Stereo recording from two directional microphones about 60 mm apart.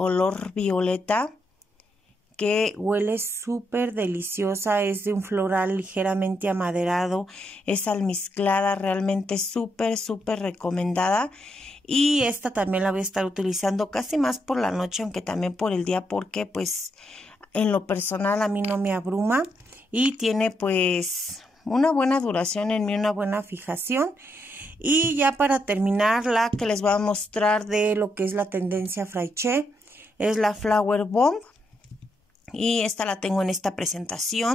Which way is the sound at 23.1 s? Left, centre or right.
Right.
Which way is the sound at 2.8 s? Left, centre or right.
Right.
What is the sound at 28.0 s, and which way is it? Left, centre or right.
Speech, right.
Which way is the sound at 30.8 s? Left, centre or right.
Centre.